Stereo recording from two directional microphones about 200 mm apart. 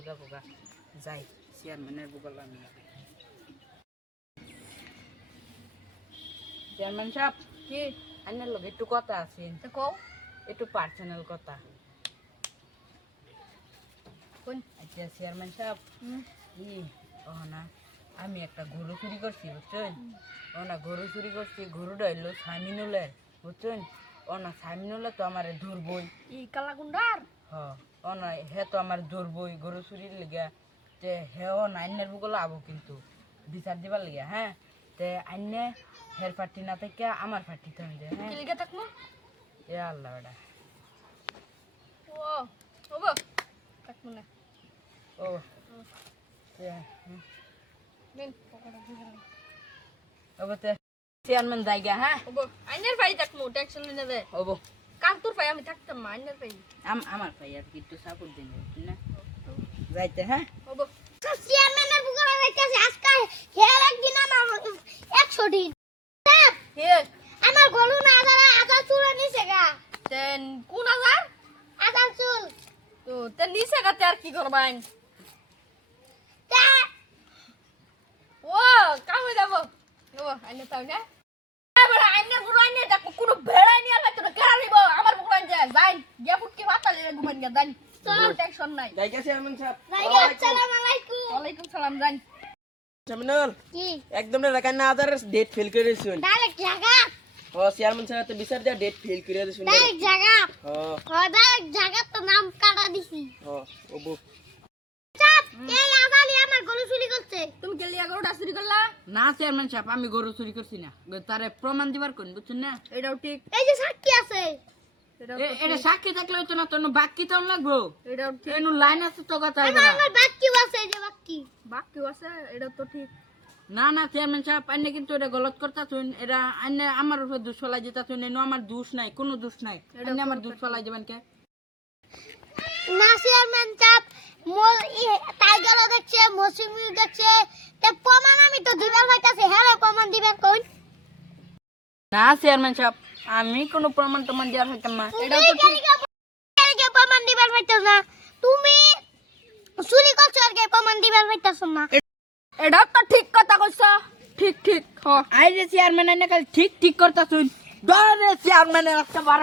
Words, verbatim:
বোকা যাই চেয়ারম্যানের বোকালাম চেয়ারম্যান সাহেব কি আইনার লোক একটু কথা আছে কও একটু পার্সোনাল কথা কোন আচ্ছা চেয়ারম্যান সাহেব ই ও না আমি একটা গরু চুরি করছি বুঝছেন ও না গরু চুরি করছি গরুটা হইলো সামিনুলের বুঝছেন ও না সামিনুলে তো আমার ধরবই ই কালাগুন্ডার হ্যাঁ ও না হে তো আমার ধরবই গরু চুরির লিগা তে হেও নাইনের বুকলা আবো কিন্তু বিচার দিবার লিগা হ্যাঁ তে আইনে হের পার্টি না থেকে আমার পার্টি থাম দে হ্যাঁ কি লিগা থাকমু এ আল্লাহ বেটা ও ওবা থাকমু না ও তে দিন পকড়া দিলাম ওবা তে চেয়ারম্যান জায়গা হ্যাঁ ওবা আইনের ভাই থাকমু টেনশন নিনা দে ওবা কান্তুর ভাই আমি থাকতাম আইনের ভাই আম আমার ভাই আর একটু সাপোর্ট দিন না যাইতে হ্যাঁ ওবা চেয়ারম্যানের বুকলা যাইতেছে আজকে হেল একদিন আমার একশো দিন হে আমার গলু না আদার আদার চুল নিছে গা তেন কোন আদার আদার চুল তো তে নিছে গা তে আর কি করবাইন তে ও কামে যাব ও আইনে তাও না এবার আইনে গুরাইনে দেখো কোন ভেড়াই নিয়া লাগতো না কেরা নিব আমার বুকলান যায় যাই গিয়া ফুটকি বাতালে ঘুমান গিয়া যাই চলো টেনশন নাই যাই গেছে চেয়ারম্যান সাহেব আসসালামু আলাইকুম ওয়ালাইকুম সালাম যাই চেয়ারম্যান কি একদম না রাখা না আদার ডেট ফেল করে শুন ডাইরেক্ট জায়গা ও চেয়ারম্যান সাহেব তো বিচার দা ডেট ফেল করে শুন ডাইরেক্ট জায়গা ও ও ডাইরেক্ট জায়গা তো নাম কাটা দিছি ও ও বু চাপ এই আদালি আমার গরু চুরি করতে তুমি কে লিয়া গরুটা চুরি করলা না চেয়ারম্যান সাহেব আমি গরু চুরি করছি না তারে প্রমাণ দিবার কোন বুঝছেন না এটাও ঠিক এই যে সাক্ষী আছে এটা সাক্ষী থাকলে হইতো না তোর বাকি তো লাগবো এটা এনু লাইন আছে তো কথা এটা আমার বাকি আছে যে বাকি বাকি আছে এটা তো ঠিক না না চেয়ারম্যান সাহেব আপনি কিন্তু এটা গলত করতাছেন এটা আপনি আমার উপর দোষ ফলাই দিতাছেন এনু আমার দোষ নাই কোনো দোষ নাই আপনি আমার দোষ ফলাই দিবেন কে না চেয়ারম্যান সাহেব মোর টাইগার দেখছে মৌসুমী দেখছে তে প্রমাণ আমি তো দিবার হইতাছে হ্যাঁ প্রমাণ দিবেন কোন না চেয়ারম্যান সাহেব আমি কোনো প্রমাণ প্রমাণ দেওয়ার হইতাম না এটা তো ঠিক প্রমাণ দিবার হইতাছ না তুমি চুরি করছো আর কে প্রমাণ দিবার হইতাছ না এটা তো ঠিক কথা কইছো ঠিক ঠিক আই যে চেয়ারম্যান এনে কাল ঠিক ঠিক করতাছুন ধরে চেয়ারম্যানের একটা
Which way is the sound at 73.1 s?
10° right (ahead or behind).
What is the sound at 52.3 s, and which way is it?
A woman's voice, centre (ahead or behind).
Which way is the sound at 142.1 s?
10° right (ahead or behind).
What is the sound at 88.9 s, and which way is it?
A child's voice, 30° right (ahead or behind).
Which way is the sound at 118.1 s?
10° right (ahead or behind).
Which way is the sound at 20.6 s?
10° right (ahead or behind).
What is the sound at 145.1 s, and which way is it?
A child's voice, centre (ahead or behind).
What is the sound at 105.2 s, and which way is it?
A child's voice, 5° right (ahead or behind).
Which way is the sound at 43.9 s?
Centre (ahead or behind).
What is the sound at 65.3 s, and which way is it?
A woman's voice, centre (ahead or behind).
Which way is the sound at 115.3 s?
20° right (ahead or behind).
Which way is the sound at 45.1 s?
15° right (ahead or behind).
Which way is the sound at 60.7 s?
5° right (ahead or behind).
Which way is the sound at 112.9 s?
10° right (ahead or behind).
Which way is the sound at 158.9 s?
10° left (ahead or behind).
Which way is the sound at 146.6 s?
5° right (ahead or behind).